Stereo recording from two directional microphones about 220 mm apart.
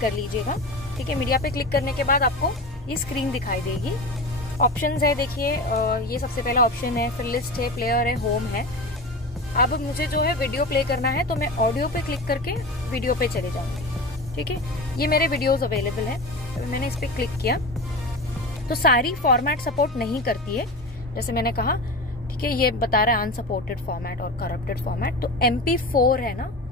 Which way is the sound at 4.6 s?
40° left (ahead or behind).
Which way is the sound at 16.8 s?
45° left (ahead or behind).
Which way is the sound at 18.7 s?
40° left (ahead or behind).